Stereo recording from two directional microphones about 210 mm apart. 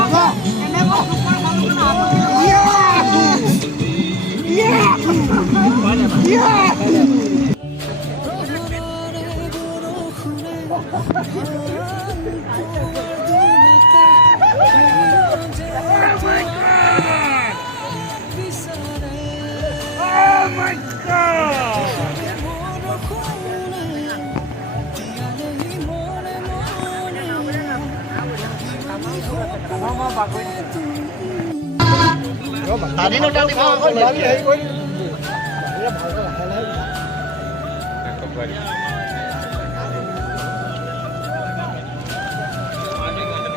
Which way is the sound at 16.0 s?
70° right (ahead or behind).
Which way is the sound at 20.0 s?
30° right (ahead or behind).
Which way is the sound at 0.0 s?
30° right (ahead or behind).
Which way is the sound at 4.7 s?
30° right (ahead or behind).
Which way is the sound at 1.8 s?
25° right (ahead or behind).